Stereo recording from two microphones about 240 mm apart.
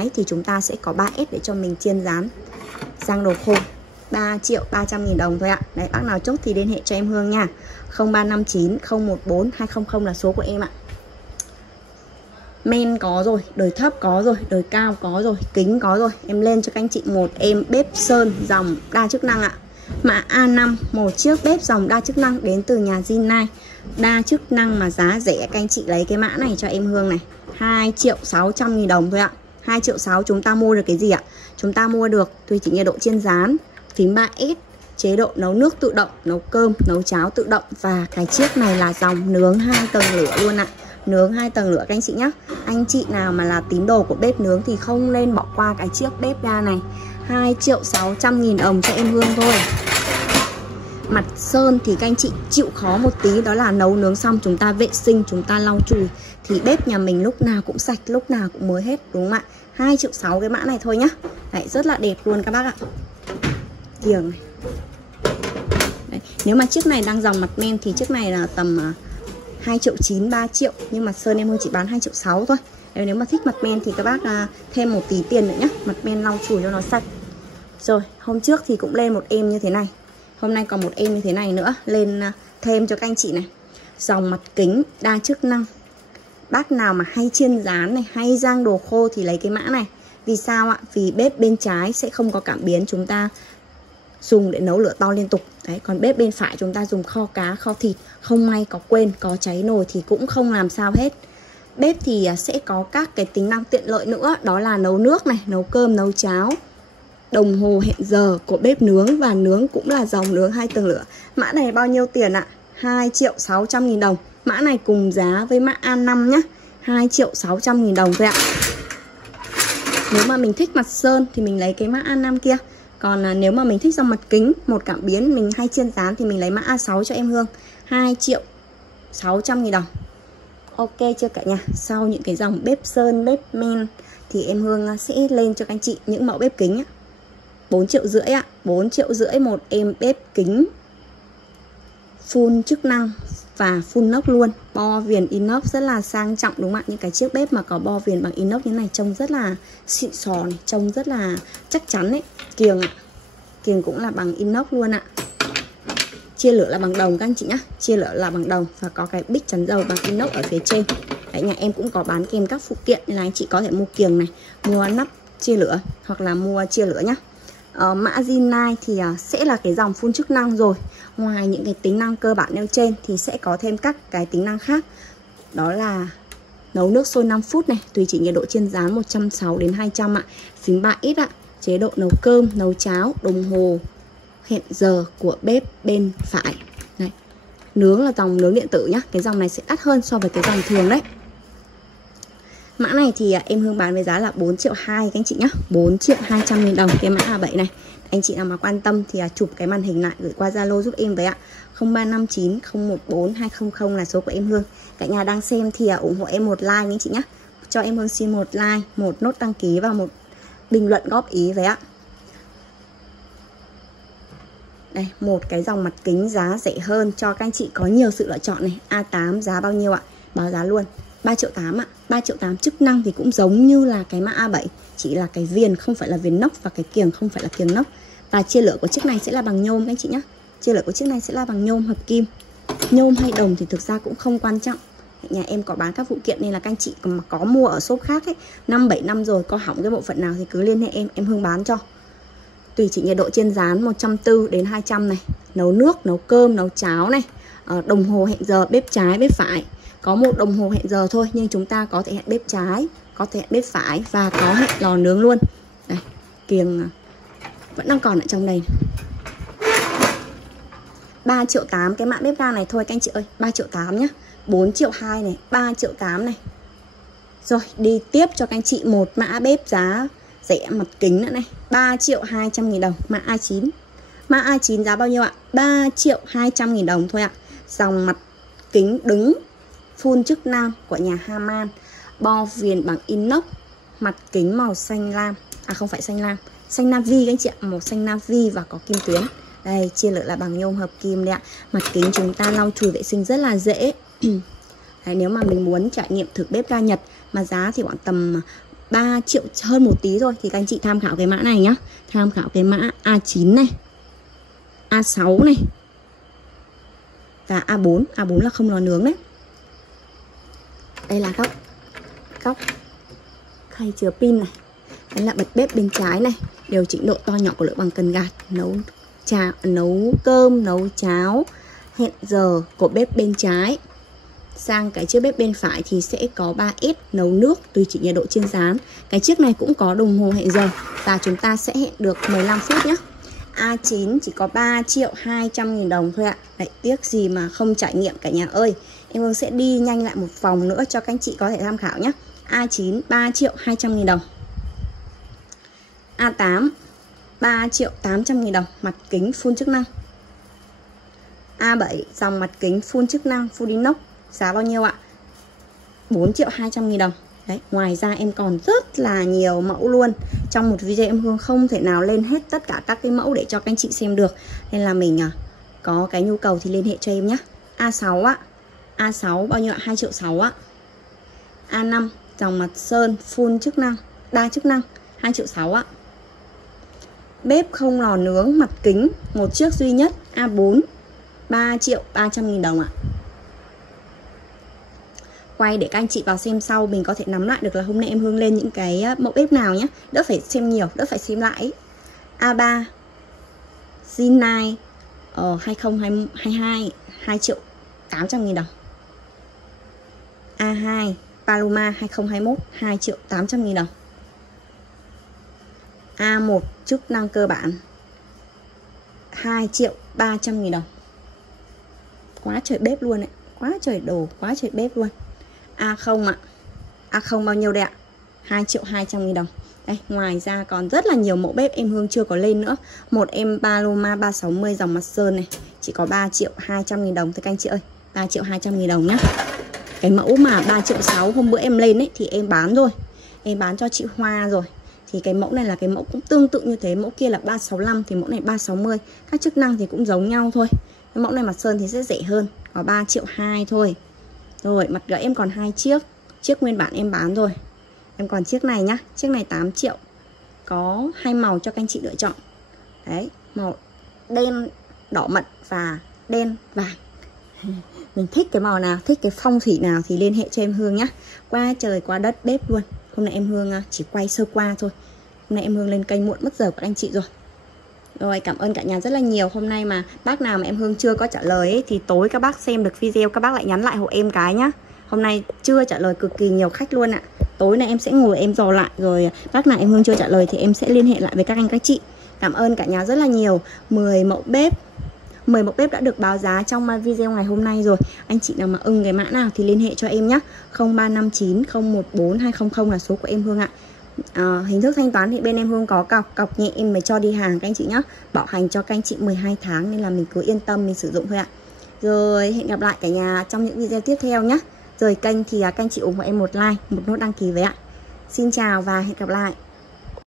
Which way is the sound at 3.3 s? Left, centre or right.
Centre.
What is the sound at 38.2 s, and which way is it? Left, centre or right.
Speech, centre.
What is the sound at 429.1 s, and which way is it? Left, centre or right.
Pigeon, centre.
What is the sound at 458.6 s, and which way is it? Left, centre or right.
Speech, centre.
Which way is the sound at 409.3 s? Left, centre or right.
Centre.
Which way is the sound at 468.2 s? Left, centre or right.
Left.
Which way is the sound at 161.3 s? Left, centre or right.
Centre.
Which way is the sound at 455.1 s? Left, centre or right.
Centre.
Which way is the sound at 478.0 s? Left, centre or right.
Left.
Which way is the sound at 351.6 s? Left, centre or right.
Centre.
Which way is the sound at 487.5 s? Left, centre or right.
Centre.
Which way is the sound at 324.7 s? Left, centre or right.
Centre.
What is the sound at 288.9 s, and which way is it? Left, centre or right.
Speech, centre.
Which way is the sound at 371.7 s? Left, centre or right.
Centre.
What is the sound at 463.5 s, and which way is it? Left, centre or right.
Speech, left.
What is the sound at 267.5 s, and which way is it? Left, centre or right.
A woman's voice, centre.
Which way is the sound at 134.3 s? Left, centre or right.
Centre.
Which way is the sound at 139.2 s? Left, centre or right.
Centre.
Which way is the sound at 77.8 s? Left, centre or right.
Centre.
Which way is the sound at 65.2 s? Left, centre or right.
Centre.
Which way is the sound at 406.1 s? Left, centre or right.
Centre.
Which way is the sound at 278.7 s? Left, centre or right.
Centre.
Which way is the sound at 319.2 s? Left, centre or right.
Centre.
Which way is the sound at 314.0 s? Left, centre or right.
Centre.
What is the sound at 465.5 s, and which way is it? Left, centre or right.
Speech, centre.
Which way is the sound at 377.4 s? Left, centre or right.
Centre.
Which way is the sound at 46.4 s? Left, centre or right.
Centre.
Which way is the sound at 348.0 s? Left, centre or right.
Centre.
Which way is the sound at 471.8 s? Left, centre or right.
Centre.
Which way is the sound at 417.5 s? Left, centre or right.
Centre.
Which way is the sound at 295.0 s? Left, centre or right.
Centre.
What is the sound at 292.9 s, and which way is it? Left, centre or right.
A woman's voice, centre.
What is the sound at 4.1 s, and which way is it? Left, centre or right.
Speech, centre.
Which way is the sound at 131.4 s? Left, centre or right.
Centre.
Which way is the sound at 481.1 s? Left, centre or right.
Left.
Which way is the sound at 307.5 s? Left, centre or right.
Centre.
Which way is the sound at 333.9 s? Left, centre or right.
Centre.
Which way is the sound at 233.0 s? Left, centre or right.
Left.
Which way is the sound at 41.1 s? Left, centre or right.
Centre.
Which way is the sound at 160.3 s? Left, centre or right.
Centre.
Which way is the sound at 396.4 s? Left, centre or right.
Left.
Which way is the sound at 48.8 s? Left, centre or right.
Centre.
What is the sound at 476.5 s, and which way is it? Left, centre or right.
Speech, centre.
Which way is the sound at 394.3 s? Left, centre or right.
Centre.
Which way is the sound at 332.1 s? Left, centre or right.
Centre.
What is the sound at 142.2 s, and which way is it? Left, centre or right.
A woman's voice, centre.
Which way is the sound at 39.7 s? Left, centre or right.
Centre.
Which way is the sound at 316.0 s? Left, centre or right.
Centre.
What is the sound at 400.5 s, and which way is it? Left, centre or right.
A woman's voice, centre.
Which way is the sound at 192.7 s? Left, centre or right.
Centre.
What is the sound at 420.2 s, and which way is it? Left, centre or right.
A woman's voice, left.